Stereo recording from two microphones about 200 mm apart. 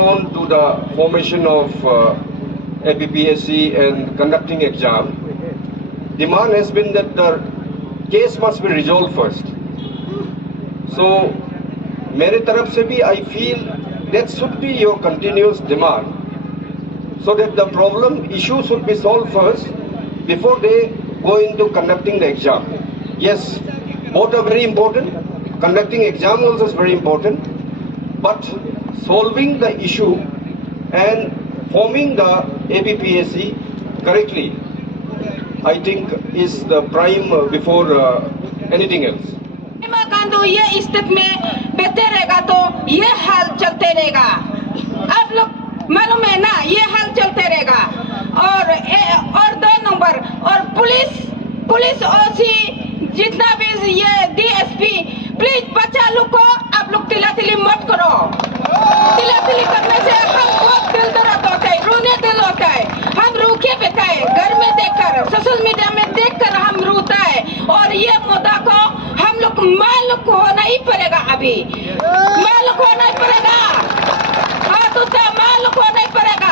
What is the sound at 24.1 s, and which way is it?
A man's voice, 45° right (ahead or behind).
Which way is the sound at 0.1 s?
45° right (ahead or behind).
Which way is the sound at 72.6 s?
50° right (ahead or behind).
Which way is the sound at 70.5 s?
50° right (ahead or behind).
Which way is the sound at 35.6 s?
40° right (ahead or behind).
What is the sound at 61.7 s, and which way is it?
Vehicle, 55° right (ahead or behind).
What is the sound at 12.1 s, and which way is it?
Speech, 45° right (ahead or behind).